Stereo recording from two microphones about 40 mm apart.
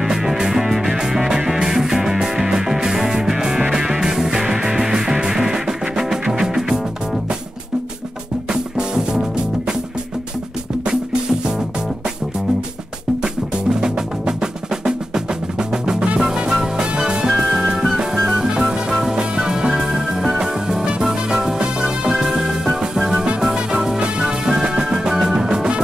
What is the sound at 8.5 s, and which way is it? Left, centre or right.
Music, centre.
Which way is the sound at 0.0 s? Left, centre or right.
Centre.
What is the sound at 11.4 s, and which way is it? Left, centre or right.
Music, right.